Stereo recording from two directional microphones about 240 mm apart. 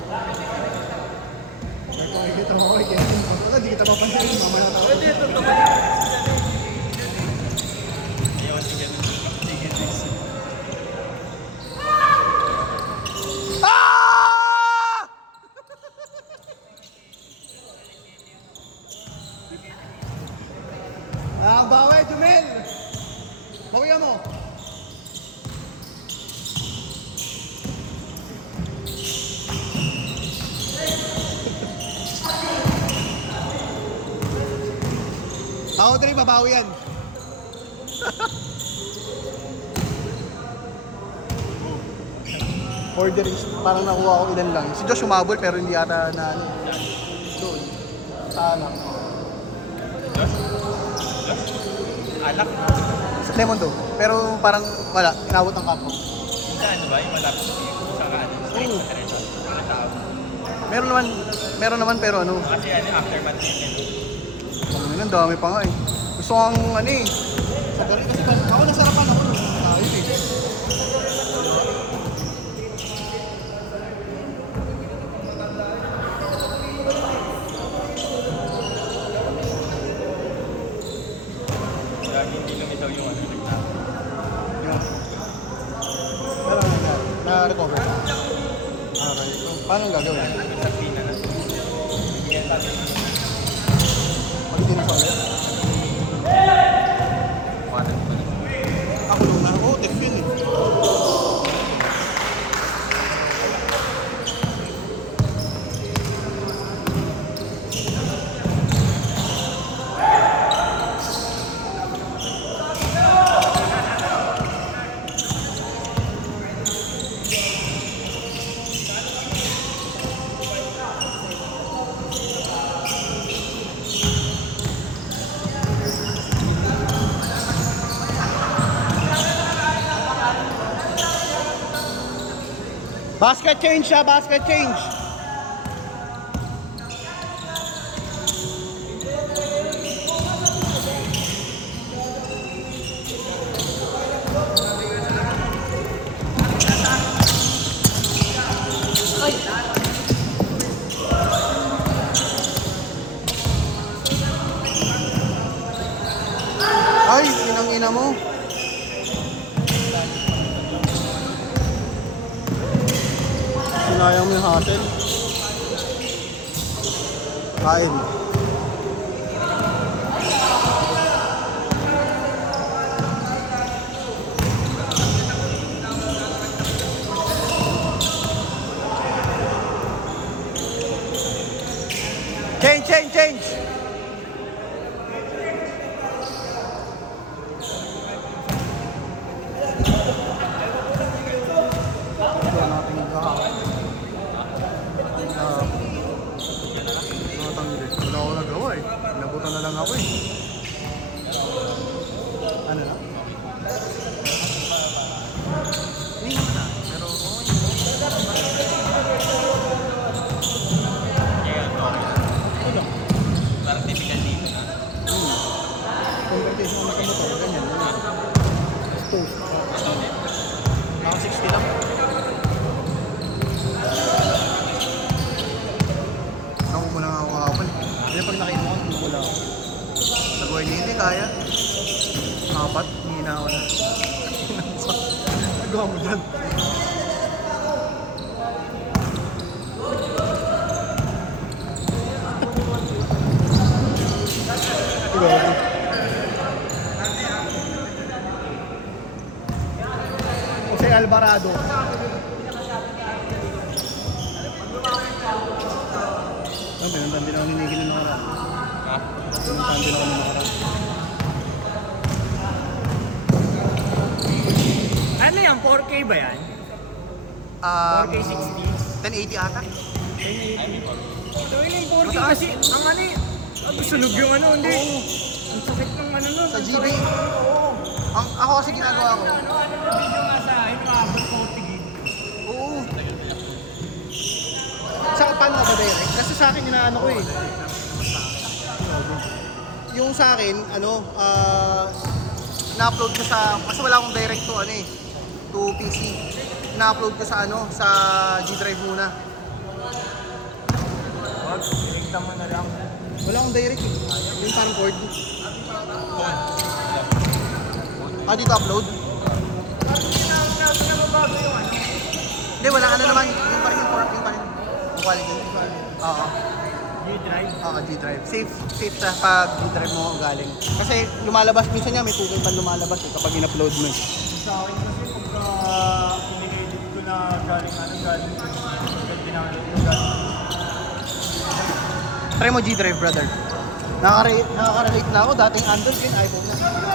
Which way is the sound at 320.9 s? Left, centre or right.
Left.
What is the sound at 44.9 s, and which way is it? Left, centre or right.
Speech, centre.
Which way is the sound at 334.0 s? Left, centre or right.
Centre.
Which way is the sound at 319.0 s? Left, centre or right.
Centre.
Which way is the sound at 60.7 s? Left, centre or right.
Centre.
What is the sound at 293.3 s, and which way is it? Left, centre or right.
Speech, centre.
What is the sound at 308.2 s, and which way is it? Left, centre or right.
Speech, left.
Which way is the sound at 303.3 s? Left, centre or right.
Left.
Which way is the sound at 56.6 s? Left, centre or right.
Left.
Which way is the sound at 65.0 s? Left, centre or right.
Centre.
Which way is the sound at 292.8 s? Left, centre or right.
Centre.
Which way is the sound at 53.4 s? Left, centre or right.
Centre.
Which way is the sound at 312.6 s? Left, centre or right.
Centre.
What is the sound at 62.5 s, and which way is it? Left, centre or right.
Speech, left.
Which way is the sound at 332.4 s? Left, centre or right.
Centre.